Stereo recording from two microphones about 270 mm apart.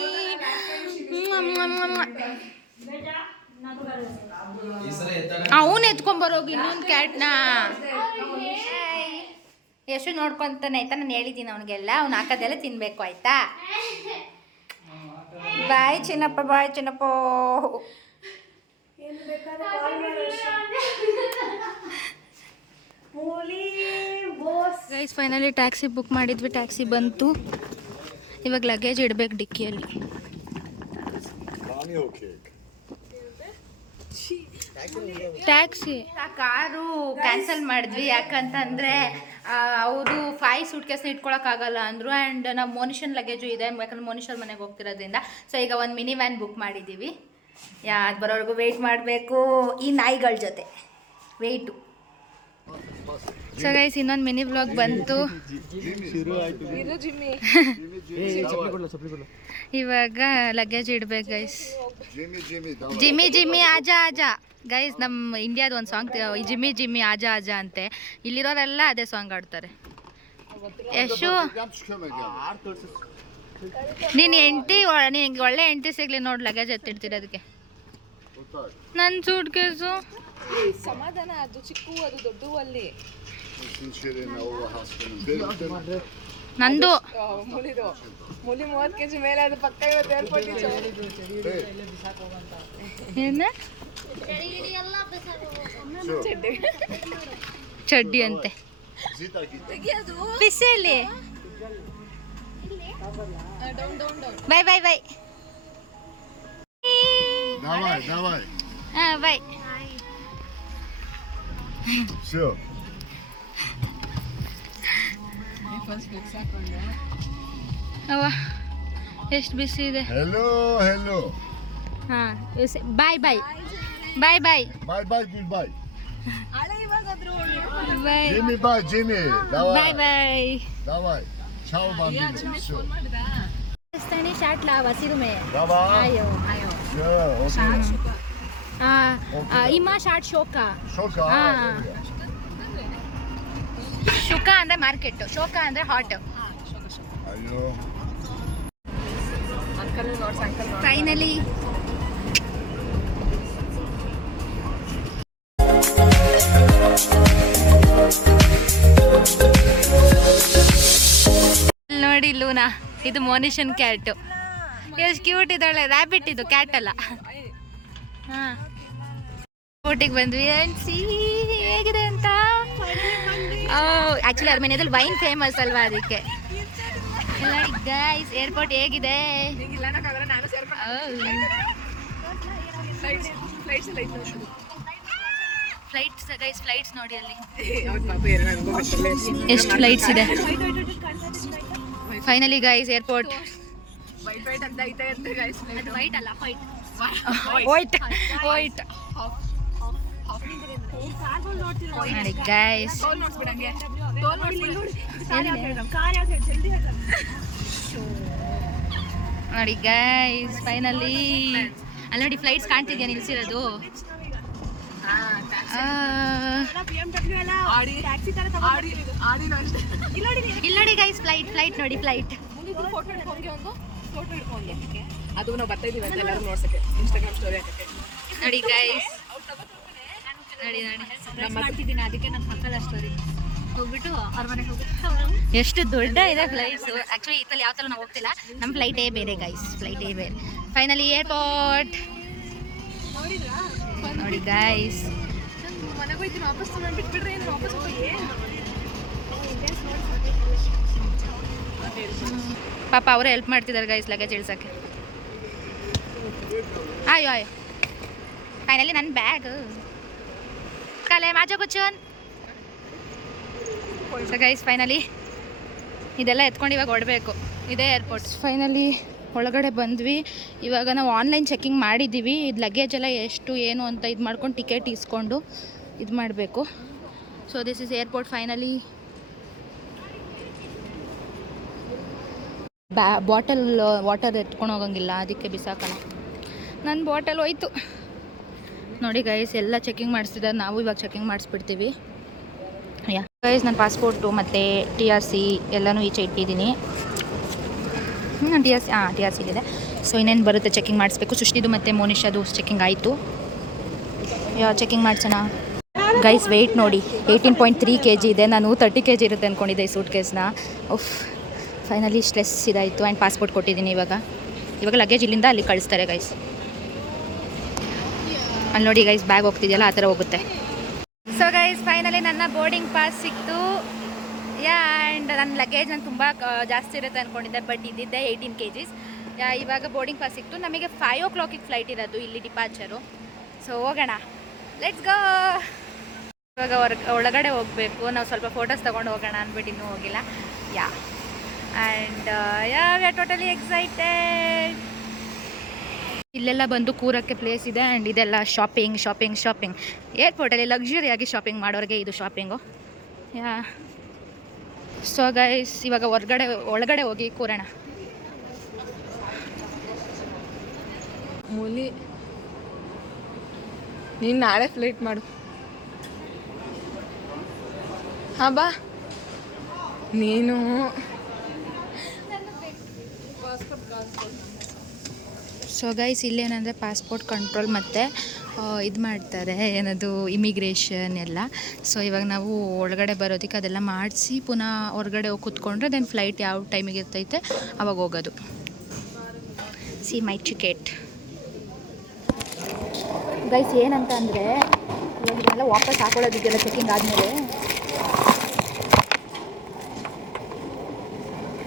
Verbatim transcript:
ಅವನು ಎತ್ಕೊಂಬರೋಗಿ ಇನ್ನೊಂದು ಕ್ಯಾಟ್ನ ಎಷ್ಟು ನೋಡ್ಕೊಂತಾನೆ ಆಯ್ತಾ. ನಾನು ಹೇಳಿದ್ದೀನಿ ಅವನಿಗೆಲ್ಲ, ಅವ್ನು ಹಾಕೋದೆಲ್ಲ ತಿನ್ಬೇಕು ಆಯ್ತಾ. ಬಾಯ್ ಚಿನ್ನಪ್ಪ, ಬಾಯ್ Chinnappa. Guys finally taxi book ಮಾಡಿದ್ವಿ, ಟ್ಯಾಕ್ಸಿ ಬಂತು. ಇವಾಗ ಲಗೇಜ್ ಇಡ್ಬೇಕು ಡಿಕ್ಕಿಯಲ್ಲಿ. ಟ್ಯಾಕ್ಸಿ ಕಾರು ಕ್ಯಾನ್ಸಲ್ ಮಾಡಿದ್ವಿ, ಯಾಕಂತಂದರೆ ಅವರು ಫೈವ್ ಸೂಟ್ ಕೇಸ್ನ ಇಟ್ಕೊಳಕ್ಕಾಗಲ್ಲ ಅಂದರು. ಆ್ಯಂಡ್ ನಾವು ಮೋನಿಷನ್ ಲಗೇಜು ಇದೆ, ಯಾಕಂದ್ರೆ ಮೋನಿಷರ್ ಮನೆಗೆ ಹೋಗ್ತಿರೋದ್ರಿಂದ. ಸೊ ಈಗ ಒಂದು ಮಿನಿ ವ್ಯಾನ್ ಬುಕ್ ಮಾಡಿದ್ದೀವಿ. ಯಾರು ಬರೋವರೆಗೂ ವೆಯ್ಟ್ ಮಾಡಬೇಕು ಈ ನಾಯಿಗಳ ಜೊತೆ ವೆಯ್ಟು. ಸೊ ಗೈಸ್ ಇನ್ನೊಂದು ಮಿನಿ ವ್ಲಾಗ್ ಬಂತು. ಇವಾಗ ಲಗೇಜ್ ಇಡ್ಬೇಕು guys. Jimmy Jimmy Azha Azha guys, ನಮ್ಮ ಇಂಡಿಯಾದ ಒಂದು song Jimmy Jimmy Azha Azha ಅಂತೆ. ಇಲ್ಲಿರೋರೆಲ್ಲ ಅದೇ ಸಾಂಗ್ ಆಡ್ತಾರೆ. ಯಶು ನೀನು ಹೆಂಡತಿ ನಿನಗೆ ಒಳ್ಳೆ ಹೆಂಡತಿ ಸಿಗ್ಲಿ ನೋಡಿ, ಲಗೇಜ್ ಎತ್ತಿಡ್ತೀರ ಅದಕ್ಕೆ. ನನ್ನ ಸೂಟ್ ಕೇಸು ಸಮಾಧಾನ, ಅದು ಚಿಕ್ಕು ಅದು ದೊಡ್ಡ ಅಲ್ಲಿ ನಂದು ಮುಲಿದು ಮುಲಿ ಮೂವತ್ತು ಕೆಜಿ ಮೇಲೆ, ಅದು ಪಕ್ಕ ಇವತ್ತು ಏರ್ಪೋರ್ಟ್ ಏನು ಚಡ್ಡಿ ಅಂತೆ ಬಿಸಿಲಿ. ಬಾಯ್ ಬಾಯ್ ಬಾಯ್ ಹಾಂ ಬಾಯ್. ಅವ ಎಷ್ಟು ಬಿಸಿ ಇದೆ. ಹೆಲೋ ಹೆಲೋ ಹಾಂ ಬಾಯ್ ಬಾಯ್ ಬಾಯ್ ಬಾಯ್ ಬಾಯ್ bye good bye bye Jimmy bye Jimmy bye bye bye ciao bambino. Stani shot lava sirume. Ayo ayo. Yeah, okay. Ah, ima shot shoka. Shoka. Ah. Shoka andre market, shoka andre hot. Ayo. Uncle not uncle not. Finally. ನೋಡಿ Luna, ಇದು ಮೋನಿಷನ್ Kat. ಎಷ್ಟು cute ಇದ್ದಾಳೆ. Rabbit ಇದು, cat ಅಲ್ಲ. ಹಾಂ ಊಟಿಗೆ ಬಂದ್ವಿ. C ಹೇಗಿದೆ ಅಂತ. ಆ್ಯಕ್ಚುಲಿ ಅವ್ರ ಮನೆಯಲ್ಲಿ ವೈನ್ ಫೇಮಸ್ ಅಲ್ವಾ, ಅದಕ್ಕೆ. ಗೈಸ್ ಏರ್ಪೋರ್ಟ್ ಹೇಗಿದೆ. ಫ್ಲೈಟ್ಸ್ ಗೈಸ್, ಫ್ಲೈಟ್ಸ್ ನೋಡಿ ಅಲ್ಲಿ ಎಷ್ಟು ಫ್ಲೈಟ್ಸ್ ಇದೆ. Finally guys airport. White white ಅಂತ ಐತೆ ಅಂತ ಗೈಸ್. ಅದು ವೈಟ್ ಅಲ್ಲ, ವೈಟ್ ವೈಟ್ ವೈಟ್ ನೋಡಿ ಗೈಸ್. ನೋಡಿ ಗೈಸ್ ಫೈನಲಿ ಅಲ್ಲಿ ನೋಡಿ ಫ್ಲೈಟ್ಸ್ ಕಾಣ್ತಿದ್ಯಾ ನಿಲ್ಸಿರೋದು. ಇಲ್ಲಿ ಗೈಸ್ ಫ್ಲೈಟ್ ಫ್ಲೈಟ್ ನೋಡಿ ಫ್ಲೈಟ್ ಫೋಟೋ ಹಿಡ್ಕೊಂಡ್ಗೆ ಒಂದು ಫೋಟೋ ಹಿಡ್ಕೊಂಡ್ಗೆ ಅದು ನಾವು ಬರ್ತಾ ಇದೀವಿ ಅಂತ ಎಲ್ಲರೂ ನೋಡ್ಸಕ್ಕೆ ಇನ್ಸ್ಟಾಗ್ರಾಮ್ ಸ್ಟೋರಿ ಹಾಕಕ್ಕೆ ನೋಡಿ ಗೈಸ್ ನೋಡಿ ನೋಡಿ ನಾನು ಮಾಡ್ತಿದ್ದೀನಿ ಅದಕ್ಕೆ ನಾನು ಹಾಕಲ್ಲ ಸ್ಟೋರಿ ಹೋಗ್ಬಿಟ್ಟು ಅವ್ರ ಮನೆಗೆ ಹೋಗ್ಬಿಟ್ಟು ಎಷ್ಟು ದೊಡ್ಡ ಇದೆ ಫ್ಲೈಟ್ಸ್ ಆಕ್ಚುಲಿ ಇತ್ತಲ್ಲಿ ಯಾವ ಥರ ನಾವು ಹೋಗ್ತಿಲ್ಲ ನಮ್ಮ ಫ್ಲೈಟೇ ಬೇರೆ ಗೈಸ್ ಫ್ಲೈಟೇ ಬೇರೆ ಫೈನಲಿ ಏರ್ಪೋರ್ಟ್ ನೋಡಿ ಗೈಸ್ ಮನೆಗೆ ಹೋಗ್ತೀನಿ ವಾಪಸ್ ಬಿಟ್ಬಿಟ್ರೆ ಏನು ವಾಪಸ್ ಹೋಗಿ ಪಾಪ ಅವರೇ ಹೆಲ್ಪ್ ಮಾಡ್ತಿದ್ದಾರೆ ಗೈಸ್ ಲಗೇಜ್ ಇಳ್ಸಕ್ಕೆ ಆಯೋ ಆಯೋ ಫೈನಲಿ ನನ್ನ ಬ್ಯಾಗ್ ಕಾಲೆ ಮಾಜಾ ಕುಚ್ಚನ್ ಸೊ ಗೈಸ್ ಫೈನಲಿ ಇದೆಲ್ಲ ಎತ್ಕೊಂಡು ಇವಾಗ ಹೊಡಬೇಕು ಇದೇ ಏರ್ಪೋರ್ಟ್ ಫೈನಲಿ ಒಳಗಡೆ ಬಂದ್ವಿ ಇವಾಗ ನಾವು ಆನ್ಲೈನ್ ಚೆಕಿಂಗ್ ಮಾಡಿದ್ದೀವಿ ಇದು ಲಗೇಜ್ ಎಲ್ಲ ಎಷ್ಟು ಏನು ಅಂತ ಇದು ಮಾಡ್ಕೊಂಡು ಟಿಕೆಟ್ ಇಸ್ಕೊಂಡು ಇದು ಮಾಡಬೇಕು so this is airport finally ಬ್ಯಾ ಬಾಟಲ್ ವಾಟರ್ ಎತ್ಕೊಂಡು ಹೋಗಂಗಿಲ್ಲ ಅದಕ್ಕೆ ಬಿಸಾಕೋಣ ನನ್ನ ಬಾಟಲ್ ಹೋಯ್ತು ನೋಡಿ ಗೈಸ್ ಎಲ್ಲ ಚೆಕಿಂಗ್ ಮಾಡಿಸ್ತಿದ್ದಾರೆ ನಾವು ಇವಾಗ ಚೆಕಿಂಗ್ ಮಾಡಿಸ್ಬಿಡ್ತೀವಿ ಯಾ ಗೈಸ್ ನನ್ನ ಪಾಸ್ಪೋರ್ಟು ಮತ್ತು ಟಿ ಆರ್ ಸಿ ಎಲ್ಲನೂ ಈಚೆ ಇಟ್ಟಿದ್ದೀನಿ ಹ್ಞೂ ಟಿ ಆರ್ ಸಿ ಹಾಂ ಟಿ ಆರ್ ಸಿ ಇದೆ ಸೊ ಇನ್ನೇನು ಬರುತ್ತೆ ಚೆಕಿಂಗ್ ಮಾಡಿಸ್ಬೇಕು ಸೃಷ್ಟಿದು ಮತ್ತು ಮೋನಿಶಾದು ಚೆಕಿಂಗ್ ಆಯಿತು ಯಾ ಚೆಕಿಂಗ್ ಮಾಡಿಸೋಣ ಗೈಸ್ ವೆಯ್ಟ್ ನೋಡಿ eighteen point three K G ಇದೆ ನಾನು ತರ್ಟಿ ಕೆ ಜಿ ಇರುತ್ತೆ ಅಂದ್ಕೊಂಡಿದ್ದೆ ಈ ಸೂಟ್ ಕೇಸ್ನ ಉಫ್ ಫೈನಲಿ ಸ್ಟ್ರೆಸ್ ಇದಾಯಿತು ಆ್ಯಂಡ್ ಪಾಸ್ಪೋರ್ಟ್ ಕೊಟ್ಟಿದ್ದೀನಿ ಇವಾಗ ಇವಾಗ ಲಗೇಜ್ ಇಲ್ಲಿಂದ ಅಲ್ಲಿ ಕಳಿಸ್ತಾರೆ ಗೈಸ್ ಅಲ್ಲಿ ನೋಡಿ ಗೈಸ್ ಬ್ಯಾಗ್ ಹೋಗ್ತಿದೆಯಲ್ಲ ಆ ಥರ ಹೋಗುತ್ತೆ ಸೊ ಗೈಸ್ ಫೈನಲಿ ನನ್ನ ಬೋರ್ಡಿಂಗ್ ಪಾಸ್ ಸಿಕ್ತು ಯಾ ಆ್ಯಂಡ್ ನನ್ನ ಲಗೇಜ್ ನಾನು ತುಂಬ ಜಾಸ್ತಿ ಇರುತ್ತೆ ಅಂದ್ಕೊಂಡಿದ್ದೆ ಬಟ್ ಇದ್ದಿದ್ದೆ ಏಯ್ಟೀನ್ ಕೆ ಜಿಸ್ ಯಾ ಇವಾಗ ಬೋರ್ಡಿಂಗ್ ಪಾಸ್ ಸಿಕ್ತು ನಮಗೆ ಫೈವ್ ಓ ಕ್ಲಾಕಿಗೆ ಫ್ಲೈಟ್ ಇರೋದು ಇಲ್ಲಿ ಡಿಪಾರ್ಚರು ಸೊ ಹೋಗೋಣ ಲೆಟ್ಸ್ ಗೋ ಇವಾಗ ಹೊರ ಒಳಗಡೆ ಹೋಗಬೇಕು ನಾವು ಸ್ವಲ್ಪ ಫೋಟೋಸ್ ತೊಗೊಂಡು ಹೋಗೋಣ ಅಂದ್ಬಿಟ್ಟು ಇನ್ನೂ ಹೋಗಿಲ್ಲ yeah and yeah we are totally excited ಇಲ್ಲೆಲ್ಲ ಬಂದು ಕೂರಕ್ಕೆ ಪ್ಲೇಸ್ ಇದೆ ಆ್ಯಂಡ್ ಇದೆಲ್ಲ ಶಾಪಿಂಗ್ ಶಾಪಿಂಗ್ ಶಾಪಿಂಗ್ ಏರ್ಪೋರ್ಟಲ್ಲಿ ಲಕ್ಸುರಿಯಾಗಿ ಶಾಪಿಂಗ್ ಮಾಡೋರಿಗೆ ಇದು ಶಾಪಿಂಗು ಯಾ ಸೊ ಗೈಸ್ ಇವಾಗ ಹೊರಗಡೆ ಒಳಗಡೆ ಹೋಗಿ ಕೂರೋಣ ಮೂಲಿ ನೀನು ನಾಳೆ ಫ್ಲೈಟ್ ಮಾಡು ಹಾಂ ಬಾ ನೀನು ಸೊ ಗೈಸ್ ಇಲ್ಲೇನಂದರೆ ಪಾಸ್ಪೋರ್ಟ್ ಕಂಟ್ರೋಲ್ ಮತ್ತು ಇದು ಮಾಡ್ತಾರೆ ಏನದು ಇಮಿಗ್ರೇಷನ್ ಎಲ್ಲ ಸೊ ಇವಾಗ ನಾವು ಒಳಗಡೆ ಬರೋದಕ್ಕೆ ಅದೆಲ್ಲ ಮಾಡಿಸಿ ಪುನಃ ಹೊರಗಡೆ ಹೋಗಿ ಕೂತ್ಕೊಂಡ್ರೆ ದೆನ್ ಫ್ಲೈಟ್ ಯಾವ ಟೈಮಿಗೆ ಇರ್ತೈತೆ ಅವಾಗ ಹೋಗೋದು ಸಿ ಮೈ ಟಿಕೆಟ್ ಗೈಸ್ ಏನಂತ ಅಂದರೆ ಇವಾಗ ಇದನ್ನೆಲ್ಲ ವಾಪಸ್ ಹಾಕೊಳ್ಳೋದಿದೆಯಲ್ಲ ಚೆಕಿಂಗ್ ಆದಮೇಲೆ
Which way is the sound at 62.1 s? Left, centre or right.
Centre.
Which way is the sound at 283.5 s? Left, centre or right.
Centre.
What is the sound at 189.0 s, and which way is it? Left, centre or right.
Speech, centre.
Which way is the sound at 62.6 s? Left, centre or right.
Centre.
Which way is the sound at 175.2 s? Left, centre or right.
Centre.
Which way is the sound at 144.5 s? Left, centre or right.
Centre.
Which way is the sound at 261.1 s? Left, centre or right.
Centre.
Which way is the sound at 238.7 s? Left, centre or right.
Centre.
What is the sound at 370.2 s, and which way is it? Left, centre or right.
Speech, centre.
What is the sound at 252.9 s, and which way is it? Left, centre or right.
Speech, centre.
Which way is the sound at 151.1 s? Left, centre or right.
Centre.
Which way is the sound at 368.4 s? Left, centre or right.
Centre.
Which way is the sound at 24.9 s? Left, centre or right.
Centre.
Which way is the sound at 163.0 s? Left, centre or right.
Centre.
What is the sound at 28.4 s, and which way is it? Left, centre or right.
A woman's voice, centre.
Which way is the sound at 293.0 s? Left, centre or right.
Centre.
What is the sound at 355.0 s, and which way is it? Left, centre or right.
Speech, centre.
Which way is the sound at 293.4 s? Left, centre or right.
Centre.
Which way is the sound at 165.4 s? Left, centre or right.
Right.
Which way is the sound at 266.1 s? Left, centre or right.
Centre.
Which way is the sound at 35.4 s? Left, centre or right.
Centre.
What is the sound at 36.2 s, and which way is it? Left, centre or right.
A woman's voice, centre.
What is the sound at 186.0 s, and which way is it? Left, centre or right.
A woman's voice, centre.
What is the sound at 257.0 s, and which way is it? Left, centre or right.
Speech, centre.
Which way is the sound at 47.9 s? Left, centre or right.
Centre.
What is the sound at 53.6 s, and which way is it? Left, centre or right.
Speech, centre.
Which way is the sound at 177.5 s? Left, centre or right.
Centre.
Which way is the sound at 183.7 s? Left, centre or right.
Centre.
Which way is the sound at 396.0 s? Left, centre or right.
Left.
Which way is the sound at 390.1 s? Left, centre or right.
Centre.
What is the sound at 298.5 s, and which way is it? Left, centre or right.
A woman's voice, centre.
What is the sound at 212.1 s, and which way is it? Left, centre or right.
Speech, centre.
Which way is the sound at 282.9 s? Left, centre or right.
Centre.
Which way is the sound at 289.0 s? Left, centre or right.
Centre.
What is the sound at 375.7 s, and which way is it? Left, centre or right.
Speech, centre.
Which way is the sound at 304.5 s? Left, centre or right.
Centre.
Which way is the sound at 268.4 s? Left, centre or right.
Centre.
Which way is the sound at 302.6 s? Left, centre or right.
Centre.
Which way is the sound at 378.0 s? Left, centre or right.
Centre.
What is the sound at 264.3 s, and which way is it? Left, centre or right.
Speech, centre.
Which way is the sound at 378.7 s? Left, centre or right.
Centre.